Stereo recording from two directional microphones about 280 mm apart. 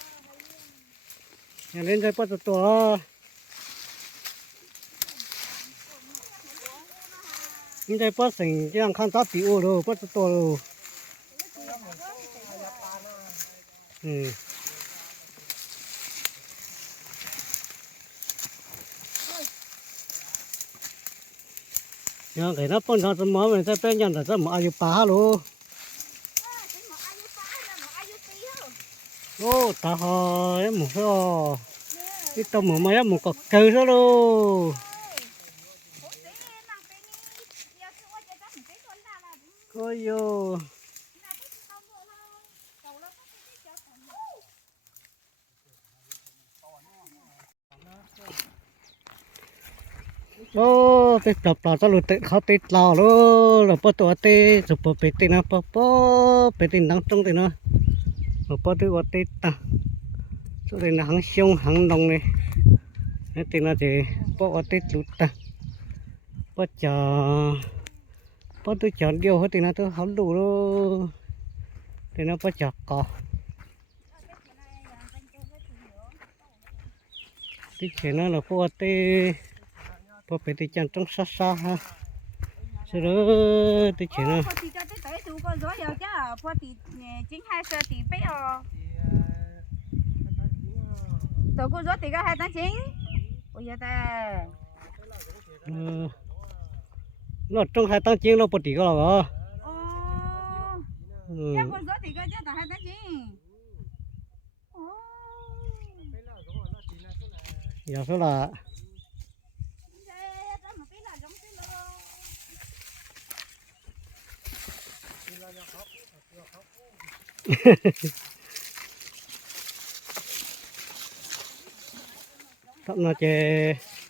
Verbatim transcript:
Yan rin kayo pa totoo. Hiện tại bắt sinh cái hàng khăn tá bị ô rồi bắt to rồi. Ừ. Nhà cái nó phân ra tầm máu mình sẽ bên nhận là sẽ mở ai phá luôn. Ô ta hỏi em một số cái tôm mà mấy em một cọc cây đó luôn. Ôi yo. Ô, tết tập tao cho lụt tết khó tết lò luôn, rồi bắt đầu tết, rồi bắt tết nó bắt bắt tết nắng trong tết nó, rồi bắt đầu tết ta, cho nên là hàng sông hàng đông này, cái tết nó thì bắt tết lụt ta, bắt chờ, bắt tôi chọn điều hết tết nó tôi không đủ luôn, tết nó bắt chờ cỏ, tết này nó là bắt tết có phải thì chẳng trong xa xa ha, sau đó thì chỉ là. Có thì cho tới tới tụ con gió giờ chứ, có thì chính hai giờ thì bé à. Tụ con gió thì có hai tháng chính, bây giờ ta. Nó trong hai tháng chính nó bớt tí có là có. Ừ. Chắc con gió thì có chứ ta hai tháng chính. Giờ số là. Tạm nó chơi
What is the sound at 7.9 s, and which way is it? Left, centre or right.
Speech, centre.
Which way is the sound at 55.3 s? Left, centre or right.
Right.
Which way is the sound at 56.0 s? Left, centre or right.
Centre.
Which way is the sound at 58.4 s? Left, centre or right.
Centre.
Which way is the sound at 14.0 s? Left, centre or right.
Centre.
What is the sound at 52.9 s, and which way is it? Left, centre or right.
Speech, right.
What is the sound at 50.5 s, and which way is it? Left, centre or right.
Speech, centre.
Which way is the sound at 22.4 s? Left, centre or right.
Centre.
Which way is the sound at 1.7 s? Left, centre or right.
Centre.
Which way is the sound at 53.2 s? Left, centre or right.
Centre.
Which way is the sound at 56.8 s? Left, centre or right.
Right.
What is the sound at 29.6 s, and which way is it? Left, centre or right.
Speech, centre.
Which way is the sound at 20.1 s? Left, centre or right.
Centre.